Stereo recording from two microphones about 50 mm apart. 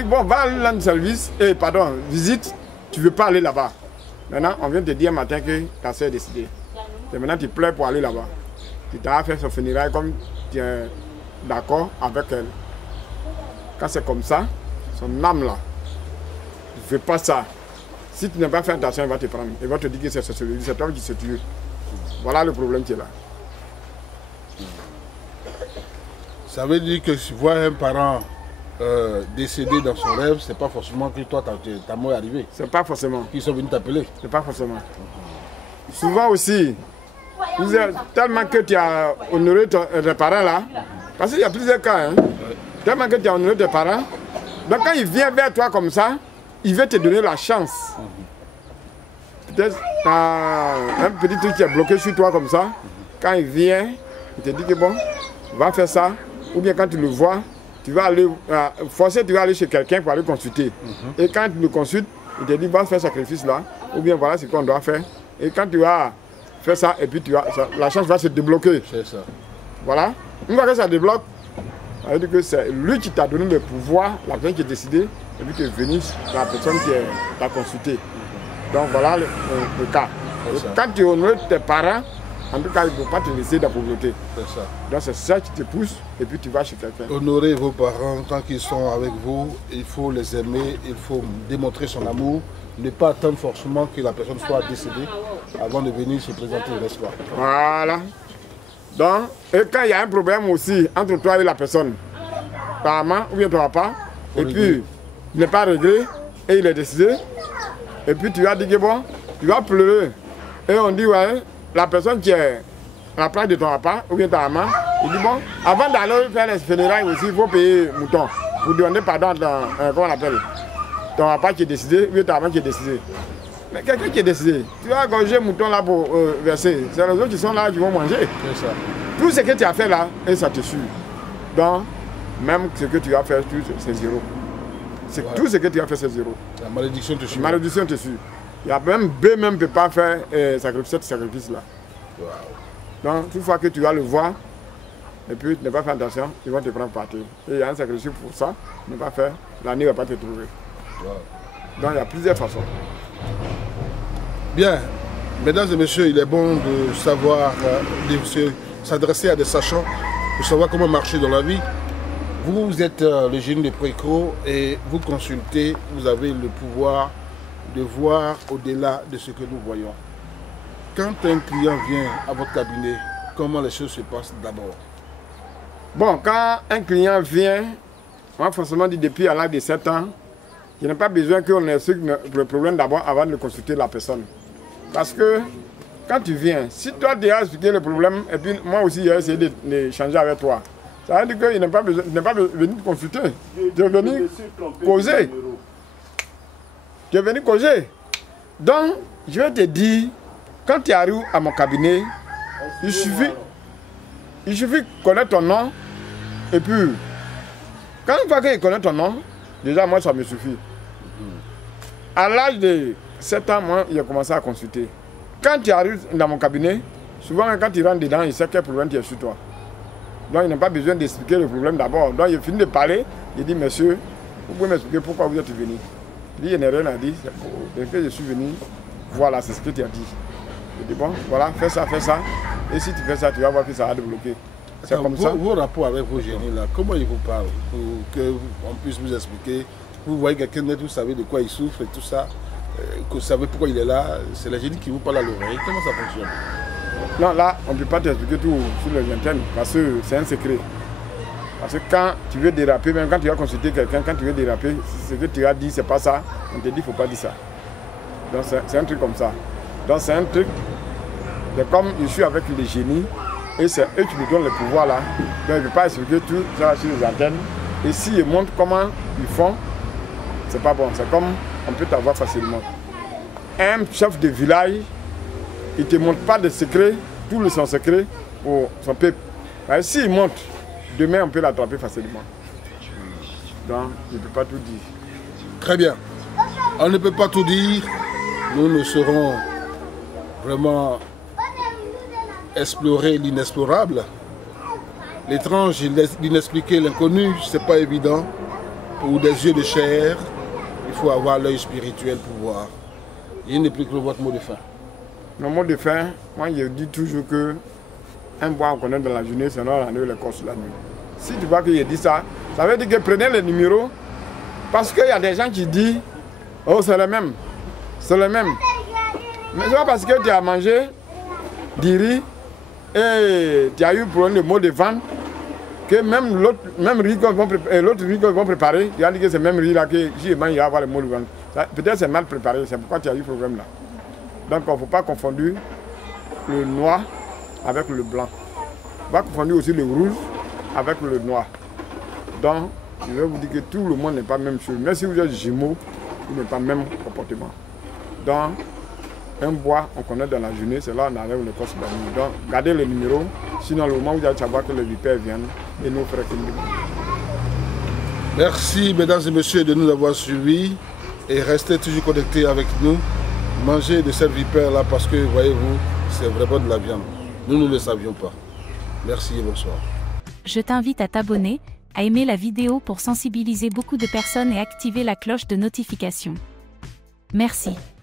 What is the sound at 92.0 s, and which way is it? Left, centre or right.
Speech, right.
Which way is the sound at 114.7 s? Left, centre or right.
Right.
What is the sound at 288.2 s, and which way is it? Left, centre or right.
Chicken, right.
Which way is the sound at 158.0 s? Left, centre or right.
Centre.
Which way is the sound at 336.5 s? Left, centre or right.
Right.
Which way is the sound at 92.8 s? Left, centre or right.
Centre.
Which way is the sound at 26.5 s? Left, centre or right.
Centre.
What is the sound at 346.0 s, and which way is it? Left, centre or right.
Bird, right.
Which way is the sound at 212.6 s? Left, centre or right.
Centre.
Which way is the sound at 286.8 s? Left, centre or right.
Centre.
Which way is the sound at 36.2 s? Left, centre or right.
Centre.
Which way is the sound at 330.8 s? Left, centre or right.
Centre.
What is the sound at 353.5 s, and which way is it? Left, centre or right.
A man's voice, centre.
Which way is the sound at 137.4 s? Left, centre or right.
Centre.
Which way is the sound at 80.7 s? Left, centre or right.
Centre.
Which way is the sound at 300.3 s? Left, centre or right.
Right.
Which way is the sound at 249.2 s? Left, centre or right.
Centre.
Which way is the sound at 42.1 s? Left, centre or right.
Right.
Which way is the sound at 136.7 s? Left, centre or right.
Centre.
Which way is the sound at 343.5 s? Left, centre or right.
Centre.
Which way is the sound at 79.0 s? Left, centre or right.
Centre.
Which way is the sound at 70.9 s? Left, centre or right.
Centre.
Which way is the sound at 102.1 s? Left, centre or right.
Right.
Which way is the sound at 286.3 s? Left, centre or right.
Right.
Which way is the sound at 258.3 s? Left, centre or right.
Centre.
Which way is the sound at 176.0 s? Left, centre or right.
Centre.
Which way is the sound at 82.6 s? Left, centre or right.
Centre.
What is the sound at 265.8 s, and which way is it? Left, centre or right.
Speech, centre.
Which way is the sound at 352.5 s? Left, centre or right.
Centre.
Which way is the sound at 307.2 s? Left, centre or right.
Centre.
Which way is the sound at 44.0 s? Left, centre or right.
Right.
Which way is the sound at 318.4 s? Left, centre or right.
Right.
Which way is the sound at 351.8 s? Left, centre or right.
Right.